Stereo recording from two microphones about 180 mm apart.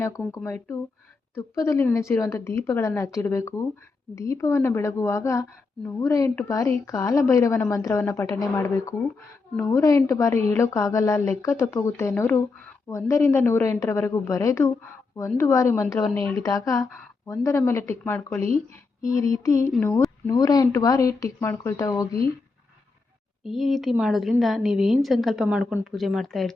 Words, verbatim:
ಕುಂಕುಮ ಇಟ್ಟು ತುಪ್ಪದಲ್ಲಿ ನೆನೆಸಿರುವಂಥ ದೀಪಗಳನ್ನು ಹಚ್ಚಿಡಬೇಕು. ದೀಪವನ್ನು ಬೆಳಗುವಾಗ ನೂರ ಎಂಟು ಬಾರಿ ಕಾಲಭೈರವನ ಮಂತ್ರವನ್ನು ಪಠನೆ ಮಾಡಬೇಕು. ನೂರ ಎಂಟು ಬಾರಿ ಹೇಳೋಕ್ಕಾಗಲ್ಲ, ಲೆಕ್ಕ ತಪ್ಪೋಗುತ್ತೆ ಅನ್ನೋರು ಒಂದರಿಂದ ನೂರ ಎಂಟರವರೆಗೂ ಬರೆದು ಒಂದು ಬಾರಿ ಮಂತ್ರವನ್ನು ಹೇಳಿದಾಗ ಒಂದರ ಮೇಲೆ ಟಿಕ್ ಮಾಡ್ಕೊಳ್ಳಿ. ಈ ರೀತಿ ನೂರ ನೂರ ಎಂಟು ಬಾರಿ ಟಿಕ್ ಮಾಡ್ಕೊಳ್ತಾ ಹೋಗಿ. ಈ ರೀತಿ ಮಾಡೋದ್ರಿಂದ ನೀವೇನು ಸಂಕಲ್ಪ ಮಾಡ್ಕೊಂಡು ಪೂಜೆ ಮಾಡ್ತಾ ಇರ್ತೀವಿ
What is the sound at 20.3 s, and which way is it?
Speech, 20° left (ahead or behind).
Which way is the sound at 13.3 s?
15° left (ahead or behind).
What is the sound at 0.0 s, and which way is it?
A woman's voice, 15° left (ahead or behind).